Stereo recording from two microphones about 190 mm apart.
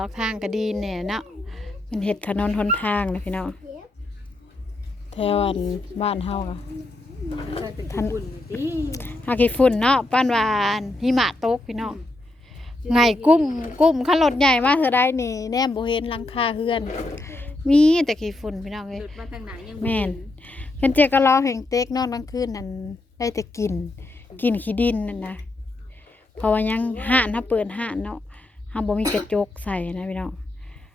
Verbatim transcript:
ออกทางก็ดีเนี่ยเนาะมันเห็ดถนนหนทางนะพี่น้องแถวอันบ้านเฮาค่ะท่านหาขี้ฝุ่นเนาะป้านวานหิมะตกพี่น้องไงกุ้มกุ้มขันรถใหญ่มากเธอได้นี่แนมโบเห็นหลังคาเฮือนมีแต่ขี้ฝุ่นพี่น้องเลยแม่นกันเจก็รอแห่งเต็กนอนกลางคืนนั่นได้แต่กินกินขี้ดินนั่นนะเพราะว่ายังห่านถ้าเปิดห่านเนาะห้ามบ่มีกระจกใส่นะพี่น้อง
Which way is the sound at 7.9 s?
15° left (ahead or behind).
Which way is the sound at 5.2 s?
30° left (ahead or behind).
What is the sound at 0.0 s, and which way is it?
A woman's voice, 5° right (ahead or behind).